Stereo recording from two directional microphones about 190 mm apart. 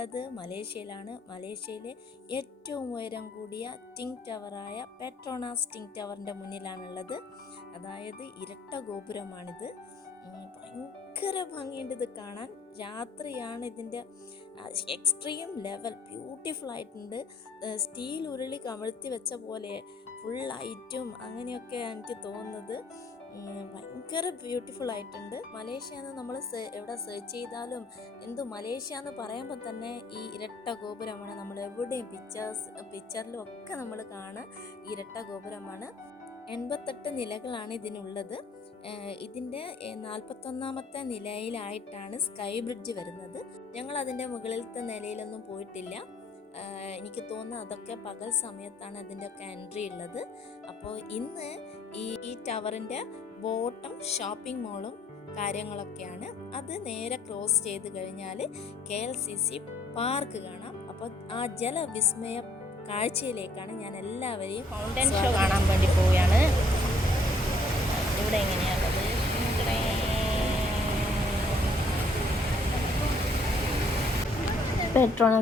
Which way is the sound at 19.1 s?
20° left (ahead or behind).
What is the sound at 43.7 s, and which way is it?
Speech, 30° left (ahead or behind).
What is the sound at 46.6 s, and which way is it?
Speech, 35° left (ahead or behind).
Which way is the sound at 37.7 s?
30° left (ahead or behind).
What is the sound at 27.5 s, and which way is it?
Speech, 20° left (ahead or behind).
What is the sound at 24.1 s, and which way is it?
Speech, 20° left (ahead or behind).